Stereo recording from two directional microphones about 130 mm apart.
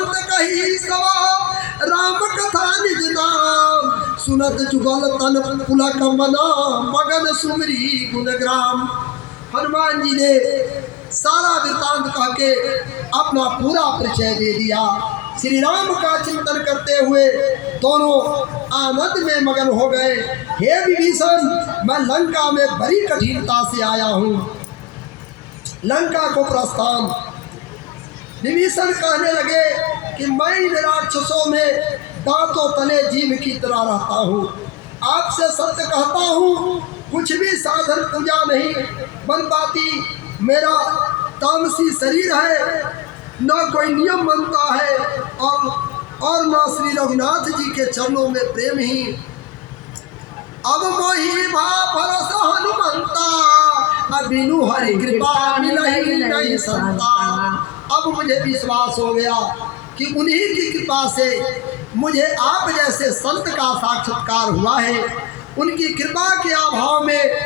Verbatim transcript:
कही सवा राम कथा निज नाम सुनत जुगल तन पुलक मना मगन सुमरी गुणग्राम। हनुमान जी ने सारा वृतांत कह के अपना पूरा परिचय दे दिया। श्री राम का चिंतन करते हुए दोनों आनंद में मगन हो गए। हे विभीषण, मैं लंका में बड़ी कठिनता से आया हूँ। लंका को प्रस्थान। विभीषण कहने लगे कि मैं इन राक्षसों में दांतों तले जीव की तरह रहता हूँ। आपसे सत्य कहता हूँ, कुछ भी साधन पूजा नहीं बन पाती। मेरा तामसी शरीर है, न कोई नियम बनता है और और न श्री रघुनाथ जी के चरणों में प्रेम ही। अब मोहि भा भरोसा हनुमंता, बिनु हरि कृपा मिलहि नहीं संता। अब मुझे विश्वास हो गया कि उन्हीं की कृपा से मुझे आप जैसे संत का साक्षात्कार हुआ है। उनकी कृपा के अभाव में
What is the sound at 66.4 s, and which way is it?
A man's voice, 50° right (ahead or behind).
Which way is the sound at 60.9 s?
15° right (ahead or behind).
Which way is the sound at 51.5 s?
10° right (ahead or behind).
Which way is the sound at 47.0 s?
10° right (ahead or behind).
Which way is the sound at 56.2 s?
10° right (ahead or behind).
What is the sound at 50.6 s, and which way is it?
A man's voice, 10° right (ahead or behind).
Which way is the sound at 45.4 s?
15° right (ahead or behind).